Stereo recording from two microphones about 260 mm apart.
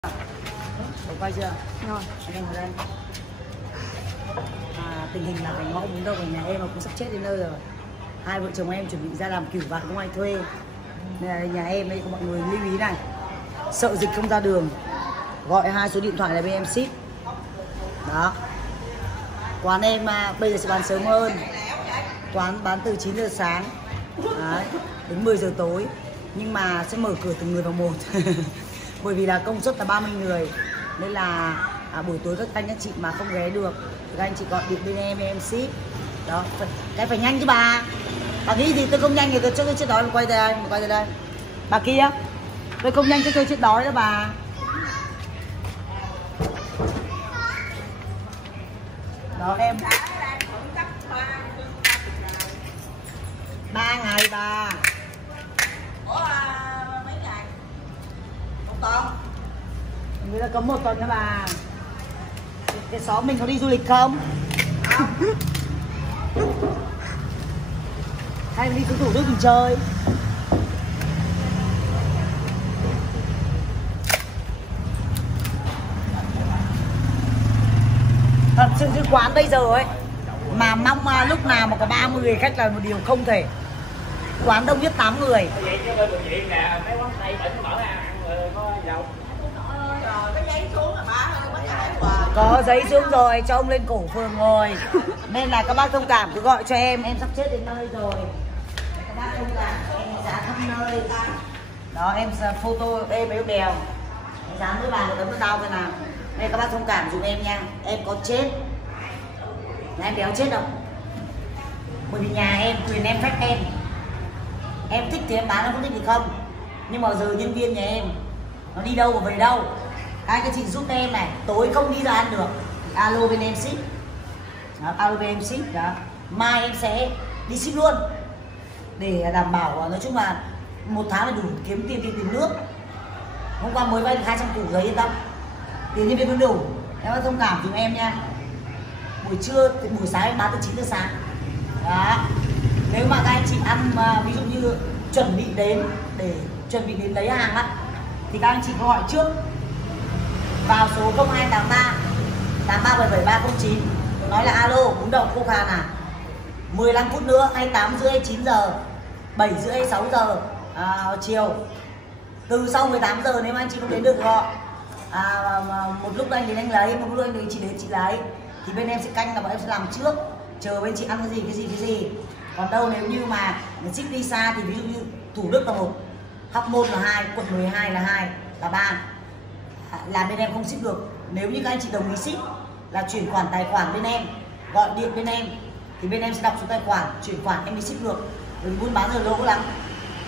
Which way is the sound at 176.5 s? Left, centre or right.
Centre.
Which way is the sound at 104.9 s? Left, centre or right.
Centre.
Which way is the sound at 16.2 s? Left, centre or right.
Centre.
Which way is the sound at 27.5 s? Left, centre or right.
Centre.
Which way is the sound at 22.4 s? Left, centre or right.
Centre.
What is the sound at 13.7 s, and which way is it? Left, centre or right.
Speech, centre.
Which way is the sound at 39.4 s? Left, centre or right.
Centre.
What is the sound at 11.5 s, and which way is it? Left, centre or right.
Speech, centre.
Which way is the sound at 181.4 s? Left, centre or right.
Centre.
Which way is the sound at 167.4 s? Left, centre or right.
Centre.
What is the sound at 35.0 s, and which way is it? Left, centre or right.
Music, centre.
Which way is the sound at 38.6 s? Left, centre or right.
Centre.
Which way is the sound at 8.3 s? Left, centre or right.
Centre.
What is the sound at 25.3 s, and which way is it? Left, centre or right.
Music, centre.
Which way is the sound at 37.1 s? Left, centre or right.
Centre.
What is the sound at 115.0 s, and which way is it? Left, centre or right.
Speech, centre.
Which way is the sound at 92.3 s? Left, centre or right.
Centre.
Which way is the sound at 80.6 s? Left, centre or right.
Centre.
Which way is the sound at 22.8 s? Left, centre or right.
Centre.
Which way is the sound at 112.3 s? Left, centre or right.
Centre.